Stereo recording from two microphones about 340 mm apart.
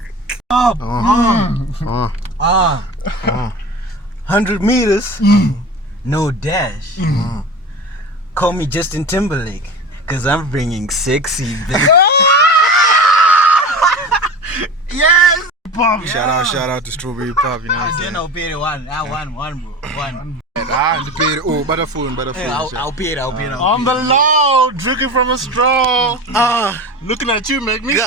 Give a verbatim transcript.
Oh, mm. uh, uh, uh, hundred meters, mm. no dash. Mm. Call me Justin Timberlake, cause I'm bringing sexy. Yes, Pop. Shout yeah. out, shout out to Strawberry Pop. You know what I'm saying? I'll pay the one. I one, one, bro, one. Ah, the pay the oh, better phone, better phone. Hey, I'll, I'll pay it. I'll pay it. I'll On pay the it. loud, drinking from a straw. Ah, uh, looking at you make me.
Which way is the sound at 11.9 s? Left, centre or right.
Left.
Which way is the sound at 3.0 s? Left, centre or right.
Left.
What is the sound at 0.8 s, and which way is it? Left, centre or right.
Speech, centre.